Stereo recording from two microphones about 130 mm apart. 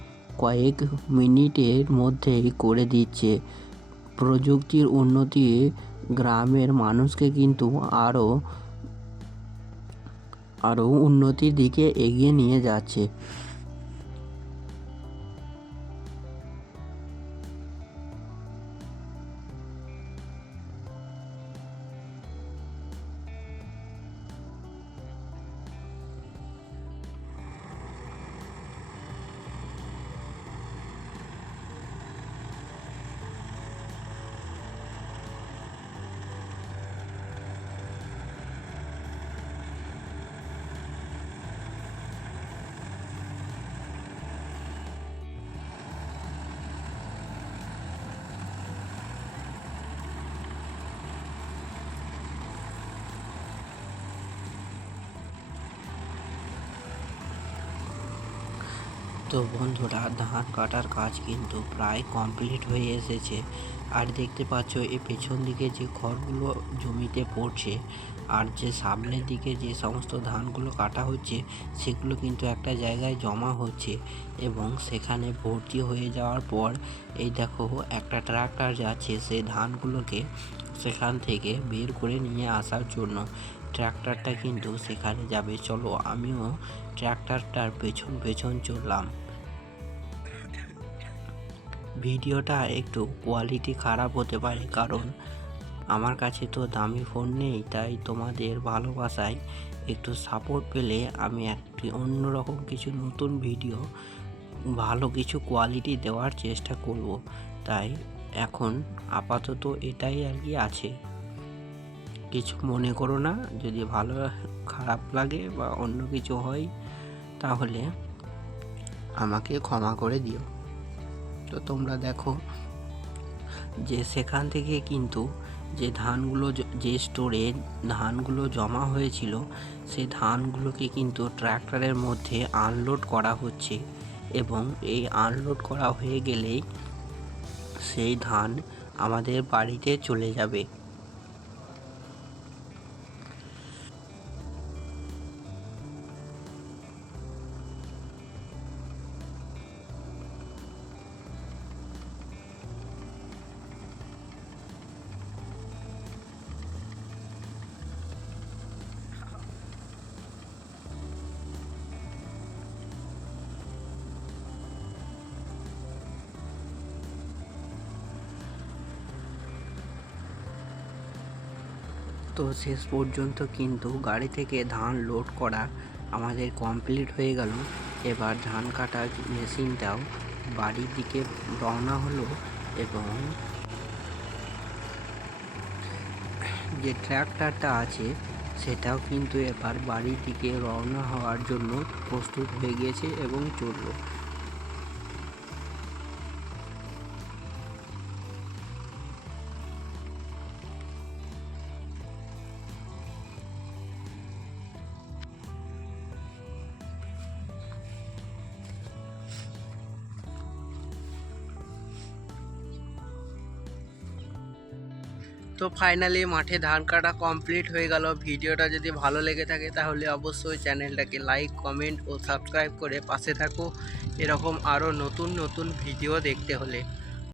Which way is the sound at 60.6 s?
75° right (ahead or behind).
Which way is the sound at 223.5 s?
55° right (ahead or behind).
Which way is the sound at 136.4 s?
50° right (ahead or behind).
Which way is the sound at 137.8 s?
50° right (ahead or behind).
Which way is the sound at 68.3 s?
85° right.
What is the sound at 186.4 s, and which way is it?
Vehicle, 30° right (ahead or behind).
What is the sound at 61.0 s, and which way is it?
Speech, 85° right.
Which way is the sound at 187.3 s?
25° right (ahead or behind).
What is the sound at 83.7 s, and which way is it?
Speech, 65° right (ahead or behind).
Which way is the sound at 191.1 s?
25° right (ahead or behind).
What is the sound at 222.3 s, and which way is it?
Speech, 5° right (ahead or behind).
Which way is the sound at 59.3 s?
90° right.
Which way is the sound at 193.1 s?
5° right (ahead or behind).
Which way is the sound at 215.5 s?
Centre (ahead or behind).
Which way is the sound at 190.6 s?
10° right (ahead or behind).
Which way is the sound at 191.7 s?
5° right (ahead or behind).